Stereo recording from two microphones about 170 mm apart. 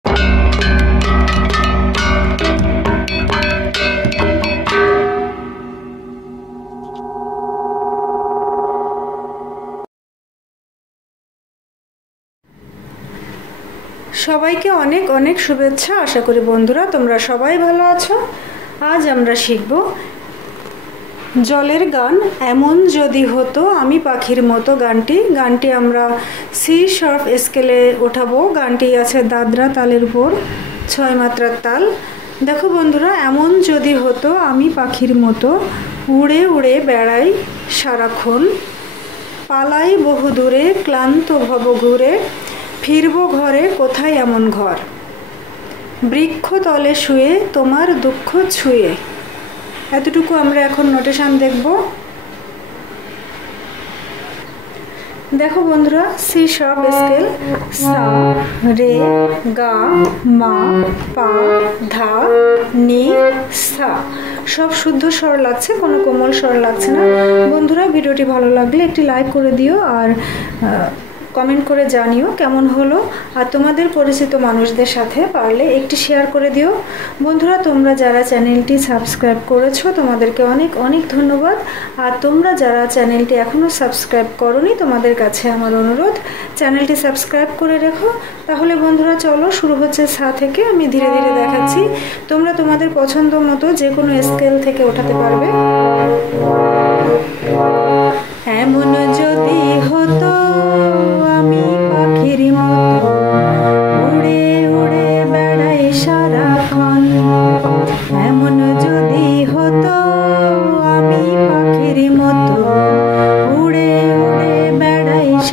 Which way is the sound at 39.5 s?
50° left (ahead or behind).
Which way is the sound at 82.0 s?
60° left (ahead or behind).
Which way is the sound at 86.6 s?
60° left (ahead or behind).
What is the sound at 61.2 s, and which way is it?
A woman's voice, 60° left (ahead or behind).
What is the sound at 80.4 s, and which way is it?
A woman's voice, 65° left (ahead or behind).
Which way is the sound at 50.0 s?
55° left (ahead or behind).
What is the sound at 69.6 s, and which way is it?
A woman's voice, 60° left (ahead or behind).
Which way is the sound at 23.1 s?
50° left (ahead or behind).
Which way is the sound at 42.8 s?
55° left (ahead or behind).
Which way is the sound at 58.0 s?
30° right (ahead or behind).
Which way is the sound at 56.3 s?
65° left (ahead or behind).